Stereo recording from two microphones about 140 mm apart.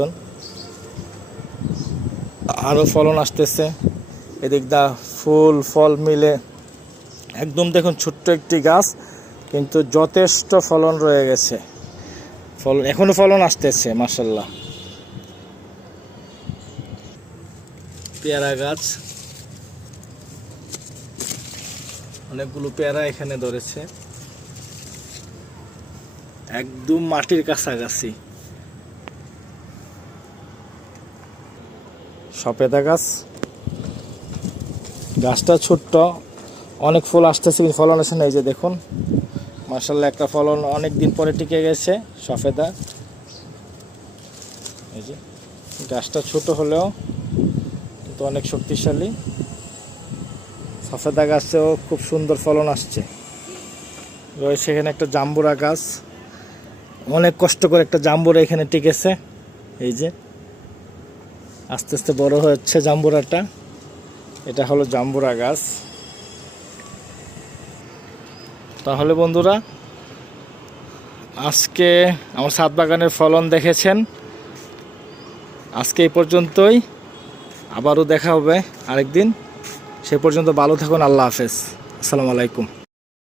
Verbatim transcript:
আরও ফলন আসতেছে। এদিক দা ফুল ফল মিলে একদম দেখুন ছোট্ট একটি গাছ, কিন্তু যথেষ্ট ফলন রয়ে গেছে। ফলন এখনো ফলন আসতেছে মাশাআল্লাহ। পেয়ারা গাছ, অনেকগুলো পেয়ারা এখানে ধরেছে, একদম মাটির কাছাকাছি। সপেদা গাছ, গাছটা ছোট্ট, অনেক ফুল আসতেছে কিন্তু ফলন আসে না। এই যে দেখুন মাশাআল্লাহ একটা ফলন অনেক দিন পরে টিকে গেছে সফেদা। এই যে গাছটা ছোট হলেও কিন্তু অনেক শক্তিশালী। সফেদা গাছেও খুব সুন্দর ফলন আসছে। রয়েছে এখানে একটা জাম্বুরা গাছ, অনেক কষ্ট করে একটা জাম্বুরা এখানে টিকেছে। এই যে আস্তে আস্তে বড় হচ্ছে জাম্বুরাটা, এটা হলো জাম্বুরা গাছ। তাহলে বন্ধুরা আজকে আমার ছাদ বাগানের ফলন দেখেছেন, আজকে এই পর্যন্তই। আবারও দেখা হবে আরেকদিন, সে পর্যন্ত ভালো থাকুন। আল্লাহ হাফেজ, আসসালামু আলাইকুম।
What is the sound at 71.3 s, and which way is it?
Speech, 5° left (ahead or behind).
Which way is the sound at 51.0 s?
10° left (ahead or behind).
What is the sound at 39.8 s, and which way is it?
Speech, 5° left (ahead or behind).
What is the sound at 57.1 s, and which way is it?
A man's voice, 25° left (ahead or behind).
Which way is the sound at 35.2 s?
40° left (ahead or behind).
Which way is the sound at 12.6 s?
15° left (ahead or behind).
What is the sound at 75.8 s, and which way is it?
A man's voice, 5° left (ahead or behind).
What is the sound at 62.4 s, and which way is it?
Speech, 30° left (ahead or behind).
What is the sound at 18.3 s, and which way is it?
Speech, centre (ahead or behind).